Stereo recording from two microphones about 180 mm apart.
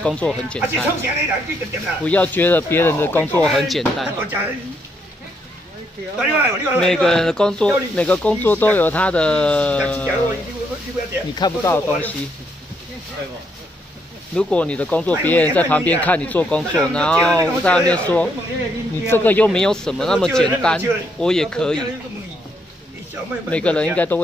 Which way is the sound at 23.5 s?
5° left (ahead or behind).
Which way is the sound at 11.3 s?
20° left (ahead or behind).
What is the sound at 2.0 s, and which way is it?
Speech, 10° left (ahead or behind).